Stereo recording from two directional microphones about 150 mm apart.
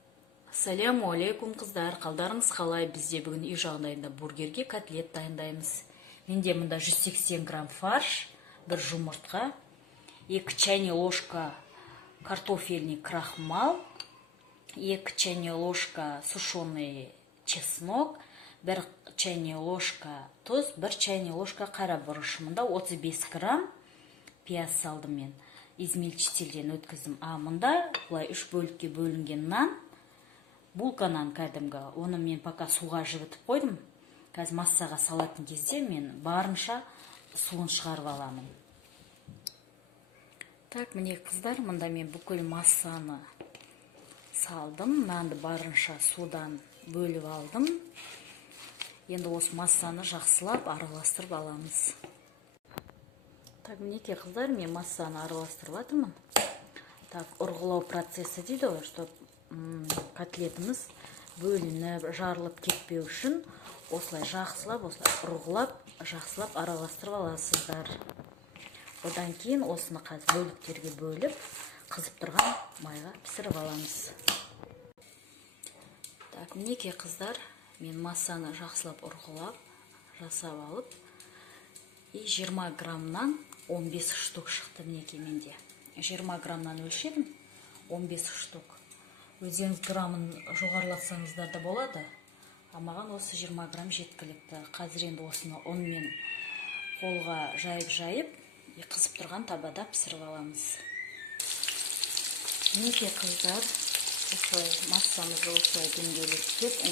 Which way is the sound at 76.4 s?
10° left (ahead or behind).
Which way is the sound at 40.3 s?
35° left (ahead or behind).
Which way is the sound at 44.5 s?
25° left (ahead or behind).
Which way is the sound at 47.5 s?
25° left (ahead or behind).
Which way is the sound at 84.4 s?
10° left (ahead or behind).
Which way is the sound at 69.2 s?
5° left (ahead or behind).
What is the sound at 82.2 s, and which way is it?
Speech, 5° left (ahead or behind).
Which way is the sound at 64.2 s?
15° left (ahead or behind).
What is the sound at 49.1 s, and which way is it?
Speech, 20° left (ahead or behind).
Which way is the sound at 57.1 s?
10° left (ahead or behind).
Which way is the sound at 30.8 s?
15° left (ahead or behind).